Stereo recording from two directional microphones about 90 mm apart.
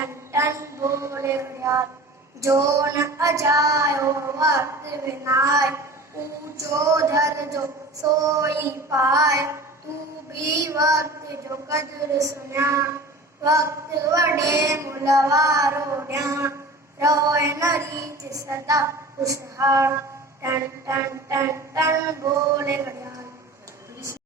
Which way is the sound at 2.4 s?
35° right (ahead or behind).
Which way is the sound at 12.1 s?
35° right (ahead or behind).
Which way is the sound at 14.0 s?
35° right (ahead or behind).